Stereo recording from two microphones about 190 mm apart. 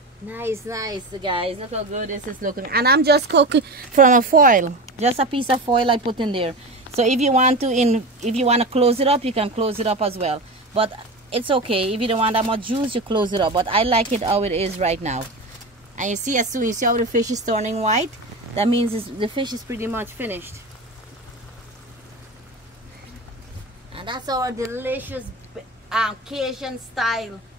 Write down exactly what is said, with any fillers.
Nice, nice, guys. Look how good this is looking. And I'm just cooking from a foil. Just a piece of foil I put in there. So if you want to, in if you want to close it up, you can close it up as well. But it's okay. If you don't want that much juice, you close it up. But I like it how it is right now. And you see, as soon as you see how the fish is turning white, that means it's, the fish is pretty much finished. And that's our delicious um, Cajun style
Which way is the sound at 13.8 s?
35° right (ahead or behind).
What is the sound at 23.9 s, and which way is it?
A woman's voice, 25° right (ahead or behind).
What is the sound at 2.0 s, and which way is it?
Speech, 45° right (ahead or behind).